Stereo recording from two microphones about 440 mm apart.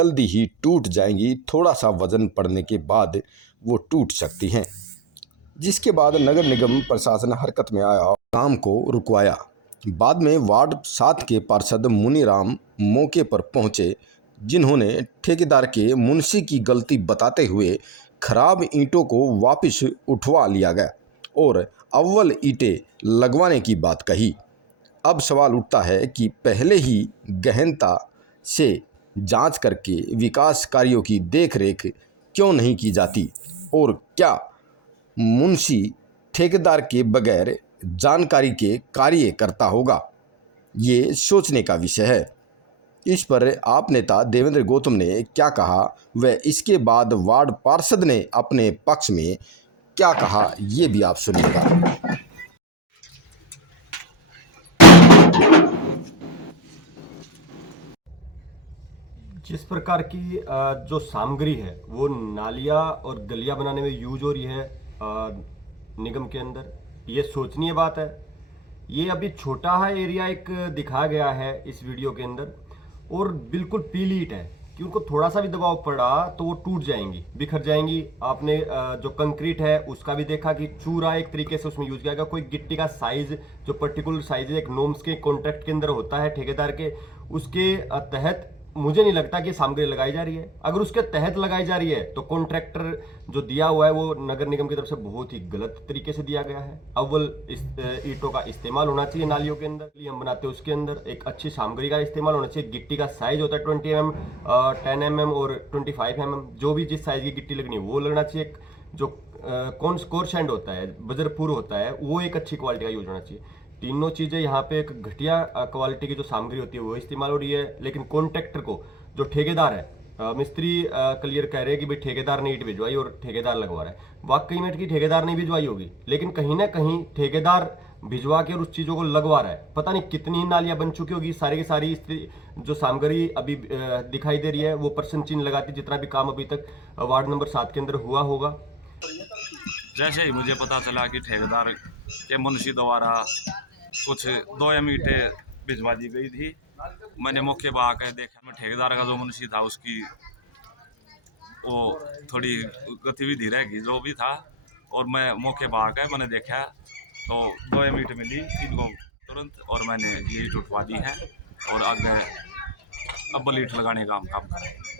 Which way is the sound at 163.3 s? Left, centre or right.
Left.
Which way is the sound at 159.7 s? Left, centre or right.
Left.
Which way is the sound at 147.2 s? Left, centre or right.
Left.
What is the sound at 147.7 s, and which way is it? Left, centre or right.
Speech, left.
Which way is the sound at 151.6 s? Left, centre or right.
Left.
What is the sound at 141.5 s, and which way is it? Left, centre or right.
Speech, left.